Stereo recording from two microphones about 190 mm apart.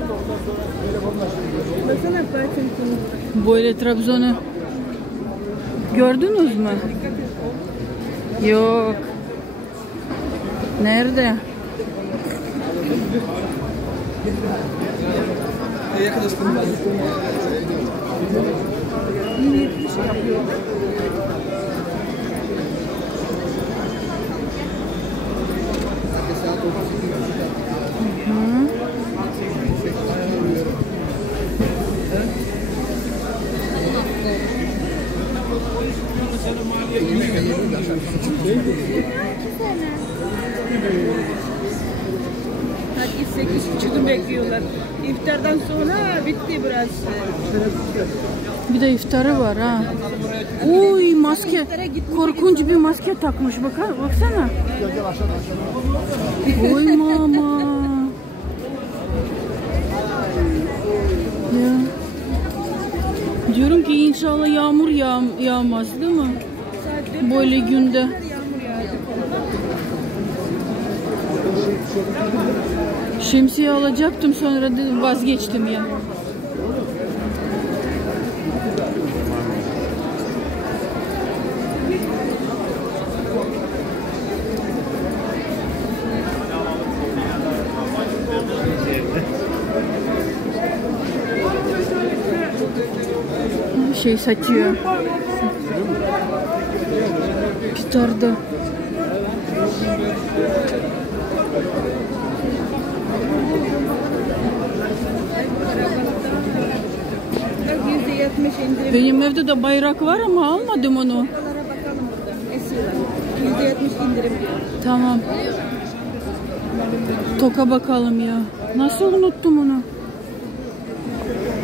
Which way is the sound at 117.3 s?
25° right (ahead or behind).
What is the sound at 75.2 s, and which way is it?
Speech, 35° right (ahead or behind).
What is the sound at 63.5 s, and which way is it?
Speech, 35° right (ahead or behind).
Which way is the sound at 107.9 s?
55° right (ahead or behind).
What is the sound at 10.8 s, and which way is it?
A woman's voice, 15° right (ahead or behind).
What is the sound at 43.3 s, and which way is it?
Speech, 60° right (ahead or behind).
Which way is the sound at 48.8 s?
25° right (ahead or behind).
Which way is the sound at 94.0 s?
20° right (ahead or behind).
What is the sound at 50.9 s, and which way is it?
Speech, 20° right (ahead or behind).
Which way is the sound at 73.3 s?
25° right (ahead or behind).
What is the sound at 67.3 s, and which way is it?
Speech, 30° right (ahead or behind).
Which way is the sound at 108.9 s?
25° right (ahead or behind).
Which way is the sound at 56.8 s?
50° right (ahead or behind).